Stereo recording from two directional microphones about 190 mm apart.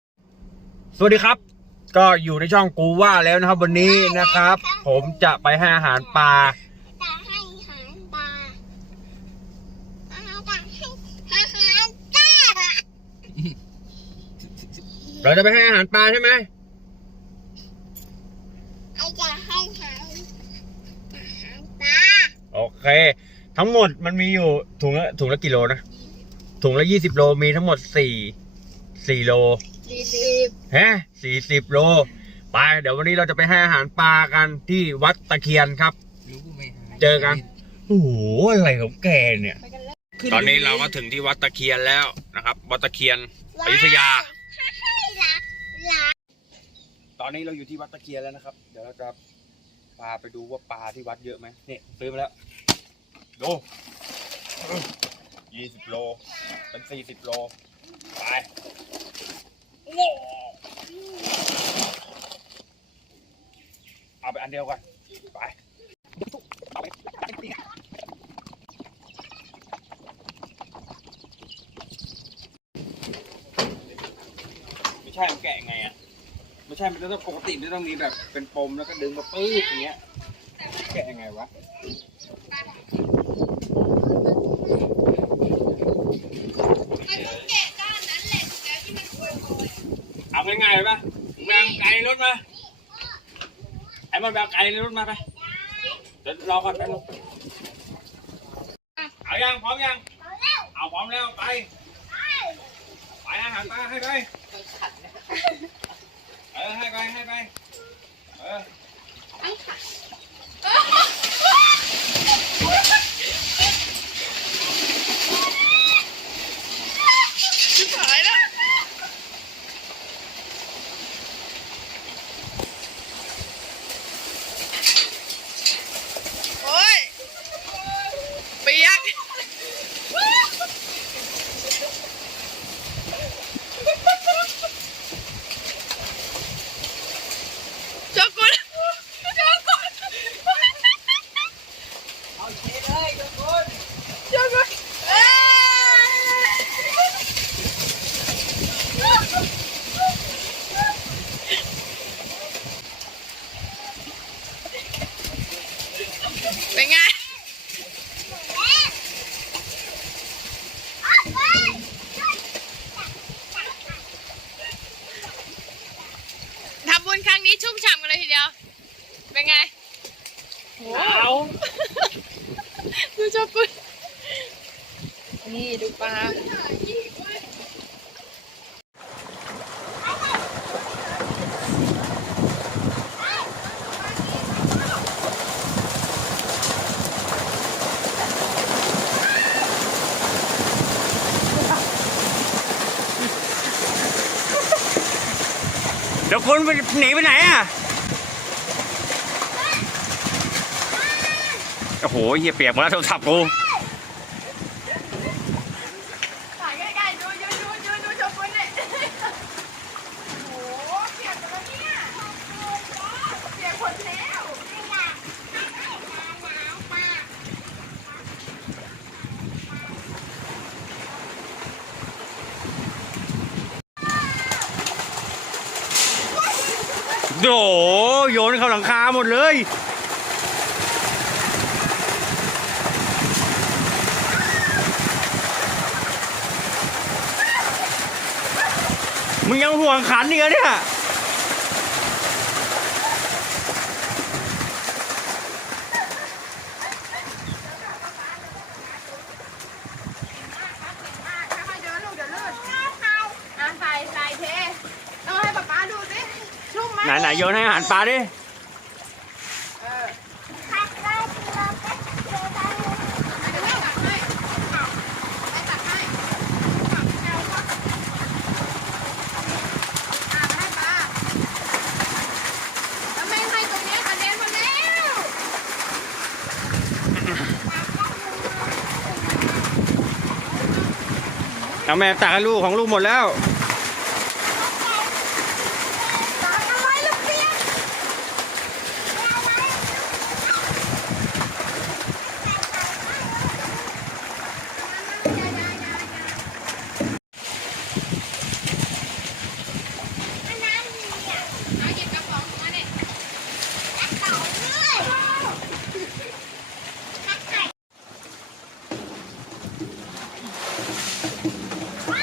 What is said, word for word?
สวัสดีครับก็อยู่ในช่องกูว่าแล้วนะครับวันนี้นะครับผมจะไปให้อาหารปลาจะให้อาหารปลาจะให้อาหารปลาเราจะไปให้อาหารปลาใช่ไหมไอจะให้อาหารปลาโอเคทั้งหมดมันมีอยู่ถุงละถุงละกี่โลนะถุงละยี่สิบโลมีทั้งหมดสี่สี่โลสี่สิบฮะสี่สิบโลไปเดี๋ยววันนี้เราจะไปให้อาหารปลากันที่วัดตะเคียนครับเจอกันโอ้โหอะไรของแกเนี่ยตอนนี้เราก็ถึงที่วัดตะเคียนแล้วนะครับวัดตะเคียนอยุธยาตอนนี้เราอยู่ที่วัดตะเคียนแล้วนะครับเดี๋ยวเราจะพาไปดูว่าปลาที่วัดเยอะไหมเนี่ยซื้อมาแล้วดูยี่สิบโลเป็นสี่สิบโลไปเอาไปอันเดียวกันไปไม่ใช่มันแกะไงอ่ะไม่ใช่มันจะต้องปกติมันต้องมีแบบเป็นปมแล้วก็ดึงมาปื้ดอย่างเงี้ยแกะยังไงวะเอาง่ายๆป่ะแบงไก่รถมาไอ้มันแบงไก่รถมาไปเดี๋ยวรอก่อนแป๊บนึงเอายังพร้อมยังเอาพร้อมแล้วไปไปอาหารปลาให้ไปเออให้ไปให้ไปเออเป็นไงทำบุญครั้งนี้ชุ่มฉ่ำกันเลยทีเดียว เป็นไงว้าวดูชอบกุยนี่ดูปลาเดี๋ยวคุณหนีไปไหนอ่ะโอ้โหเหี้ยเปียกหมดแล้วโทรศัพท์กูถ่ายใกล้ๆดูดูดูดูดูชมคุณเนี่ยโอ้โหเปียกแล้วเนี่ยเปียกหมดแล้วโดโยนเข้าหลังคาหมดเลยมึงยังห่วงขันอีกเหรอเนี่ยไหนไหนโยนให้อาหารปลาดิเอาแม่ตักให้ลูกของลูกหมดแล้ว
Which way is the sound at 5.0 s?
5° left (ahead or behind).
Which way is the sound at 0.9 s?
5° left (ahead or behind).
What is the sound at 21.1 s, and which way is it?
Vehicle, 15° left (ahead or behind).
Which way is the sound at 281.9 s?
Centre (ahead or behind).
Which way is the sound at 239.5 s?
Centre (ahead or behind).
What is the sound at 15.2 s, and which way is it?
Speech, 15° right (ahead or behind).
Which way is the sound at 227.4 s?
5° right (ahead or behind).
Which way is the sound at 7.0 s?
30° left (ahead or behind).